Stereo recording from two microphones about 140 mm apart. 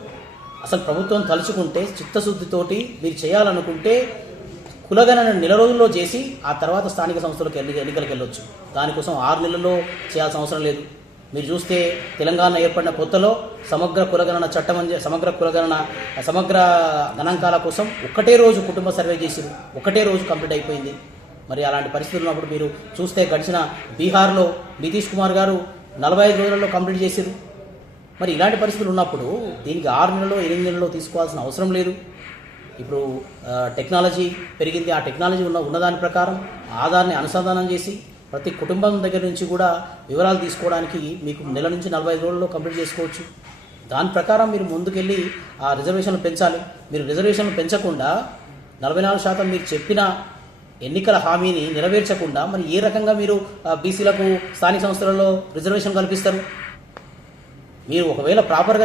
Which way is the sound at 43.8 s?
35° right (ahead or behind).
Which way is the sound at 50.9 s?
30° right (ahead or behind).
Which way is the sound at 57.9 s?
35° right (ahead or behind).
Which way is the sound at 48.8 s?
35° right (ahead or behind).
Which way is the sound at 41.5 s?
35° right (ahead or behind).